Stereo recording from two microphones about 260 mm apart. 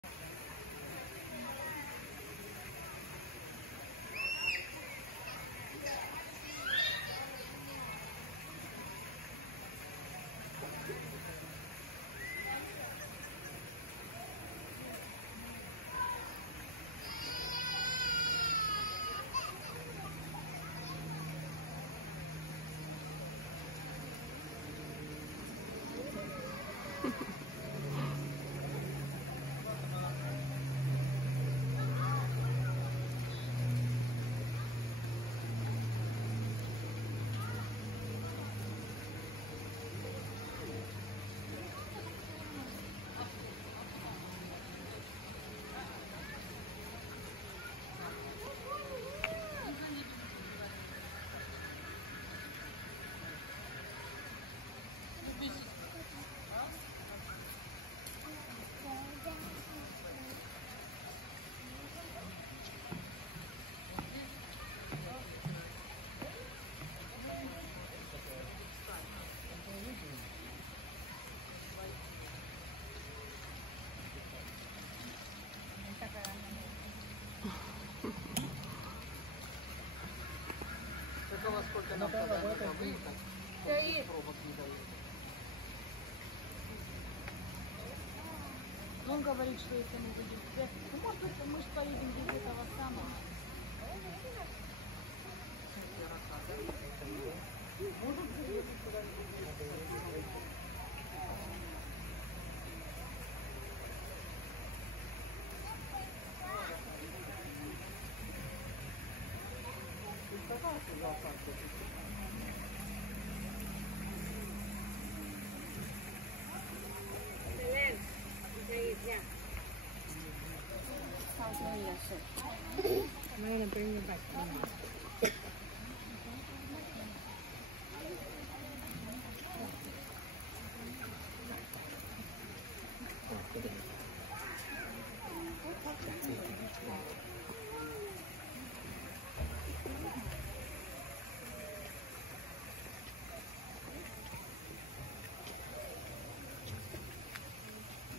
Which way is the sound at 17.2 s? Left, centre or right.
Left.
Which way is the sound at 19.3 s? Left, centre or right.
Left.